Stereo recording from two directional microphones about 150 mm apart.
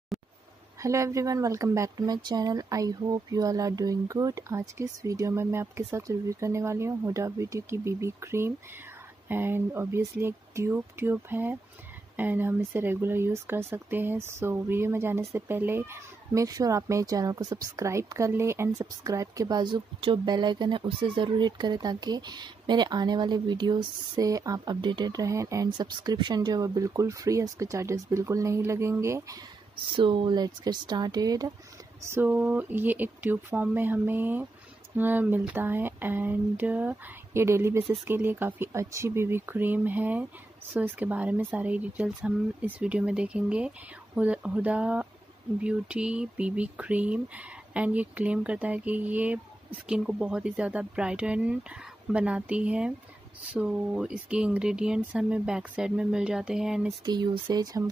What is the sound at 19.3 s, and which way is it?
Speech, 25° right (ahead or behind).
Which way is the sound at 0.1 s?
Centre (ahead or behind).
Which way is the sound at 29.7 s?
35° right (ahead or behind).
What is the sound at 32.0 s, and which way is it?
Speech, 15° right (ahead or behind).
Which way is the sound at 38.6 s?
20° right (ahead or behind).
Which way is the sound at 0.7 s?
20° right (ahead or behind).